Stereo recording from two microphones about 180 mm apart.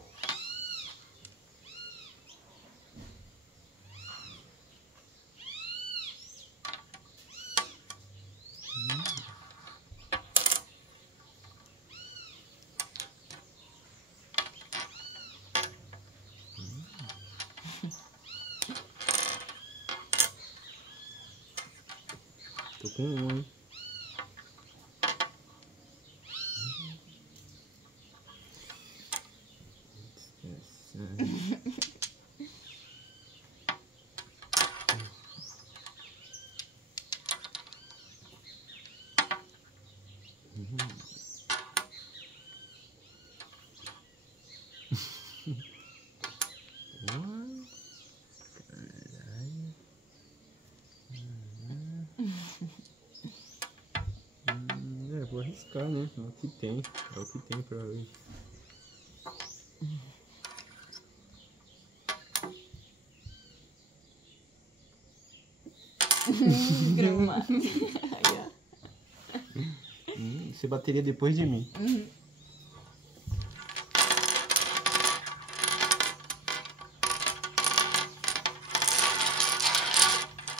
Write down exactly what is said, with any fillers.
Tô com um, hein? É, vou arriscar, né? É o que tem, é o que tem pra hoje. Grama. hum, você bateria depois de mim. Uhum.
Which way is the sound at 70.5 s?
25° right (ahead or behind).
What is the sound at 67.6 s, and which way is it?
Speech, 30° left (ahead or behind).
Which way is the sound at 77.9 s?
Centre (ahead or behind).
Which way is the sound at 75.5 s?
Centre (ahead or behind).